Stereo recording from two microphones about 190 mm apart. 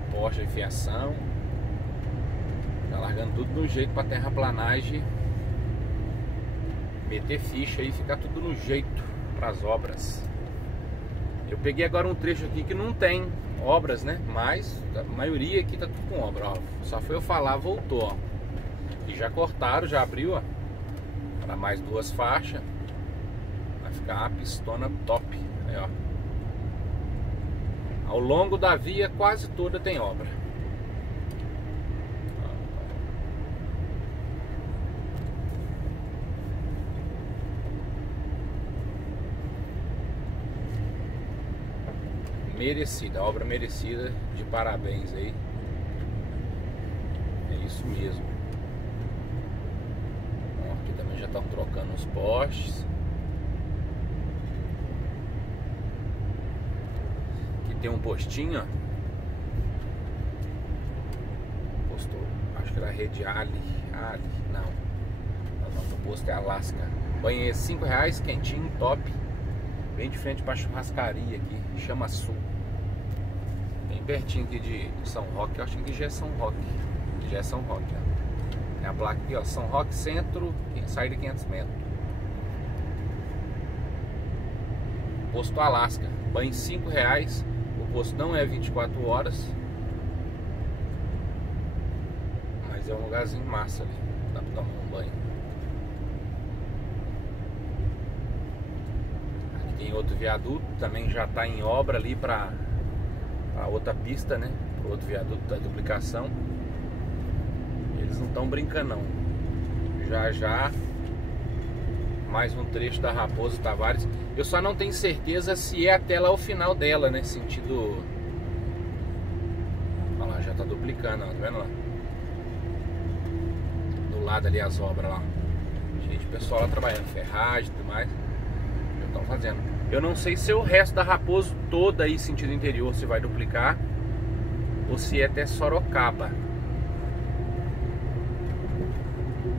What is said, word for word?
Posta de fiação. Já largando tudo de um jeito para terraplanagem. Meter ficha e ficar tudo no jeito para as obras. Eu peguei agora um trecho aqui que não tem obras, né? Mas a maioria aqui tá tudo com obra, ó. Só foi eu falar, voltou, ó. E já cortaram, já abriu, ó. Para mais duas faixas. Vai ficar uma pistona top. Aí, ó. Ao longo da via quase toda tem obra. Merecida, obra merecida, de parabéns aí. É isso mesmo. Bom, aqui também já estão trocando os postes. Aqui tem um postinho, ó. Postou, acho que era a rede Ali. Ali, não. O nome do posto é Alaska. Banheiro cinco reais, quentinho, top. Bem de frente para a churrascaria aqui, Chama Sul. Bem pertinho aqui de São Roque, eu acho que já é São Roque. Já é São Roque, ó. Tem a placa aqui, ó, São Roque Centro, saída quinhentos metros. Posto Alaska, banho cinco reais. O posto não é vinte e quatro horas, mas é um lugarzinho massa ali, dá pra tomar um banho. Tem outro viaduto, também já está em obra ali para a outra pista, né? Para outro viaduto da duplicação. Eles não estão brincando não. Já já mais um trecho da Raposo Tavares. Eu só não tenho certeza se é até lá o final dela, né? Sentido. Olha lá, já está duplicando, ó, tá vendo lá? Do lado ali as obras lá. Gente, o pessoal lá trabalhando, ferragem e tudo mais. Estão fazendo. Eu não sei se é o resto da Raposo toda aí sentido interior, se vai duplicar ou se é até Sorocaba.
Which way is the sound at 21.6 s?
25° left (ahead or behind).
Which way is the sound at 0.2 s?
20° left (ahead or behind).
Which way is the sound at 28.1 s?
25° left (ahead or behind).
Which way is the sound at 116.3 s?
25° left (ahead or behind).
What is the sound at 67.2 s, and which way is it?
Speech, 20° left (ahead or behind).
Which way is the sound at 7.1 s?
25° left (ahead or behind).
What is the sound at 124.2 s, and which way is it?
Speech, 25° left (ahead or behind).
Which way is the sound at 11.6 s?
Centre (ahead or behind).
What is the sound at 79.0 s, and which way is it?
Speech, 5° right (ahead or behind).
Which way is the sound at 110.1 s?
15° left (ahead or behind).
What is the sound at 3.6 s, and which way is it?
Speech, 25° left (ahead or behind).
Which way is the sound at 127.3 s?
25° left (ahead or behind).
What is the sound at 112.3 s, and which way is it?
Speech, 25° left (ahead or behind).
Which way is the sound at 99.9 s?
20° left (ahead or behind).